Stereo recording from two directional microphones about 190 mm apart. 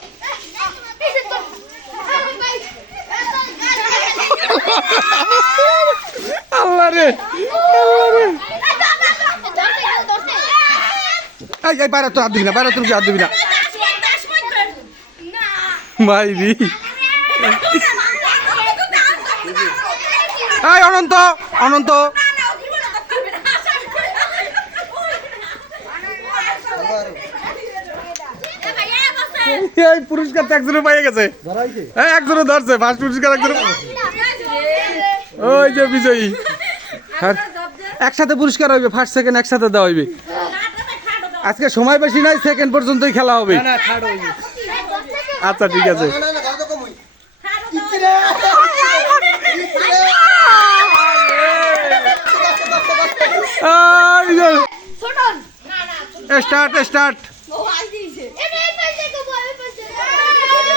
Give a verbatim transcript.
আল্লাহ রে এই বাইরে তো হাত দিবি না, বাইরে তুমি হাত দিবি না মাইরি। এই অনন্ত অনন্ত পুরস্কার তো একজনে পাইয়ে গেছে, একজনে ধরছে ফার্স্ট পুরস্কার একজনে। ওই যে বিজয়ী একসাথে পুরস্কার হইবে, ফার্স্ট সেকেন্ড একসাথে দেওয়া হইবে। আজকে সময় বেশি নাই, সেকেন্ড পর্যন্তই খেলা হবে। আচ্ছা ঠিক আছে। Start start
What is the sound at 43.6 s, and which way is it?
Speech, 55° right (ahead or behind).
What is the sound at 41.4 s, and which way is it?
A man's voice, 15° right (ahead or behind).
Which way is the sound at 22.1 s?
45° right (ahead or behind).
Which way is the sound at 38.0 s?
20° right (ahead or behind).